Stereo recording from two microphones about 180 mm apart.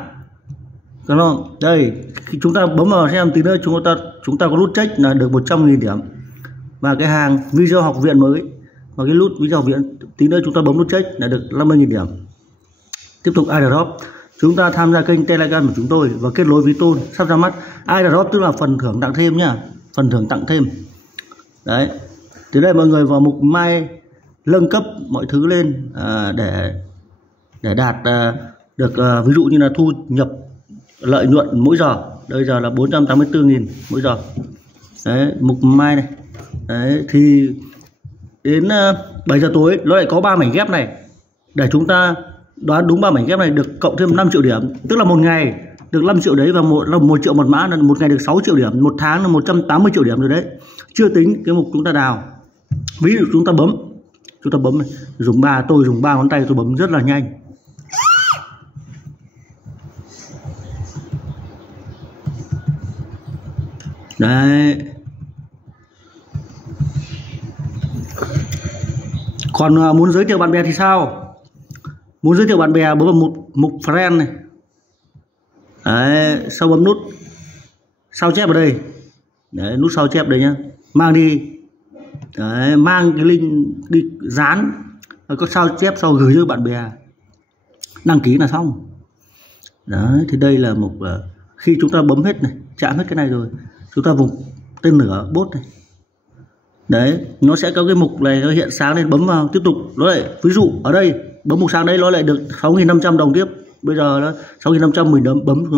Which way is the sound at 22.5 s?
20° right (ahead or behind).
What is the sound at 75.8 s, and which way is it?
Speech, 15° right (ahead or behind).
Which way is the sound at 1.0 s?
20° right (ahead or behind).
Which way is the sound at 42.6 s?
10° right (ahead or behind).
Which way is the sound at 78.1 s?
15° right (ahead or behind).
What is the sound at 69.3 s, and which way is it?
Speech, 10° right (ahead or behind).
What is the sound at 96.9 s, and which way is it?
A man's voice, 15° right (ahead or behind).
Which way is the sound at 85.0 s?
15° right (ahead or behind).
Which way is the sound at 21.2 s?
20° right (ahead or behind).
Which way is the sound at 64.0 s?
10° right (ahead or behind).